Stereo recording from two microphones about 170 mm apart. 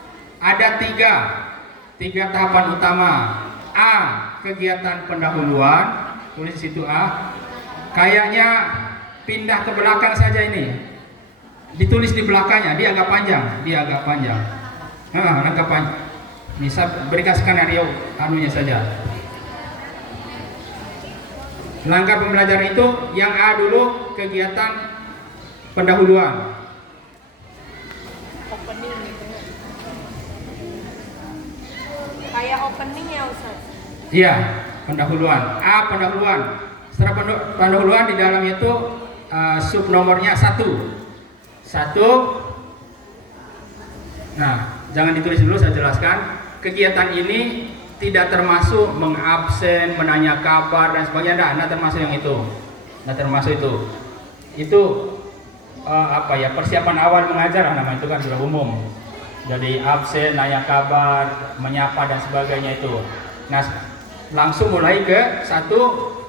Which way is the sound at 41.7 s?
65° right (ahead or behind).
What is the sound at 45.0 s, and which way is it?
A man's voice, 60° right (ahead or behind).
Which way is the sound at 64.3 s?
70° right (ahead or behind).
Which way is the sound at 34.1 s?
65° right (ahead or behind).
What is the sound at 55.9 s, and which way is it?
A man's voice, 60° right (ahead or behind).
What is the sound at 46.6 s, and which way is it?
A man's voice, 75° right (ahead or behind).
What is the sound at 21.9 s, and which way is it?
A man's voice, 65° right (ahead or behind).